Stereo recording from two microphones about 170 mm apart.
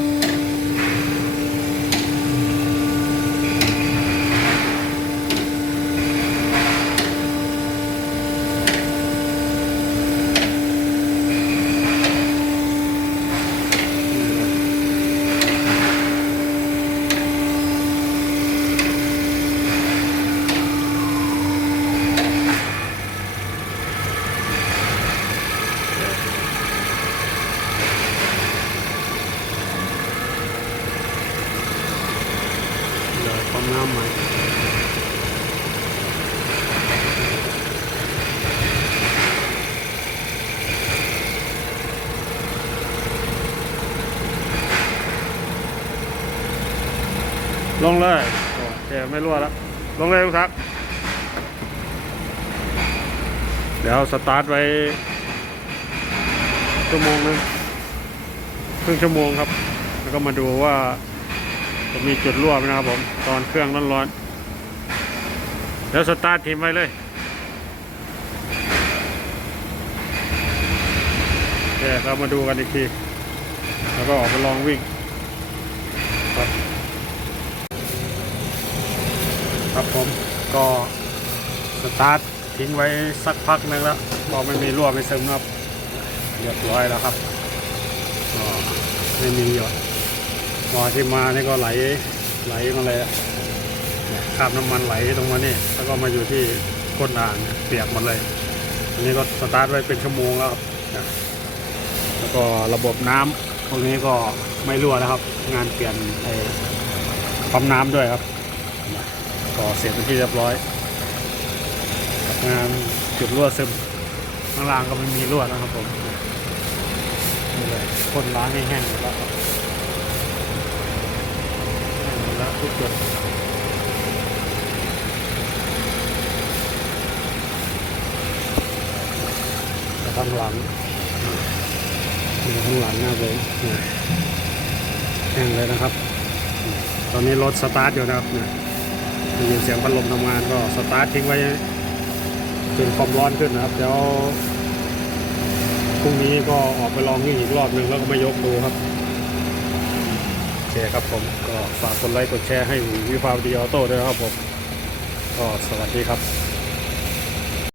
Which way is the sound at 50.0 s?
15° left (ahead or behind).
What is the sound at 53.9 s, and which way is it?
Speech, 5° left (ahead or behind).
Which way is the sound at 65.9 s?
Centre (ahead or behind).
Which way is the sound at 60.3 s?
15° left (ahead or behind).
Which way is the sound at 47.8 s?
5° right (ahead or behind).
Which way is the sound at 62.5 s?
5° left (ahead or behind).